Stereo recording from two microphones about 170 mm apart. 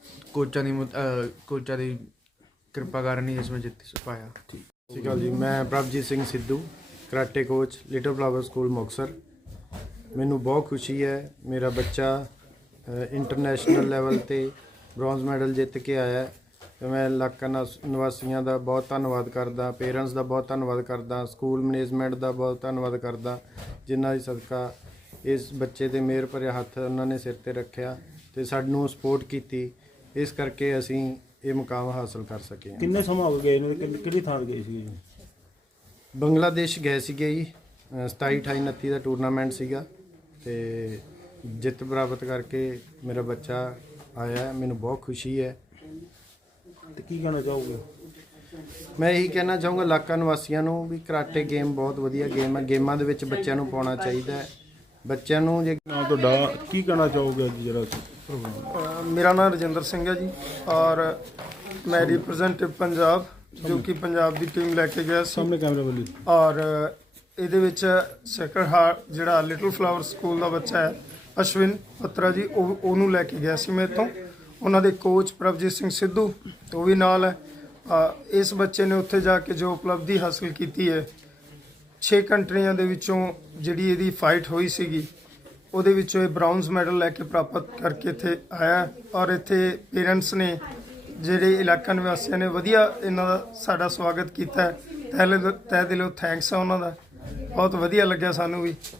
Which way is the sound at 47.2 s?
40° left (ahead or behind).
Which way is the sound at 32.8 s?
35° left (ahead or behind).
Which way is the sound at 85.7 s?
5° left (ahead or behind).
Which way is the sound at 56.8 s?
15° left (ahead or behind).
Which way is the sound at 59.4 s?
5° left (ahead or behind).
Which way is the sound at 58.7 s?
Centre (ahead or behind).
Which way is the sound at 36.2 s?
Centre (ahead or behind).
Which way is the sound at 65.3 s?
25° left (ahead or behind).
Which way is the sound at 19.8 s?
Centre (ahead or behind).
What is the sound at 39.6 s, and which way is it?
Speech, centre (ahead or behind).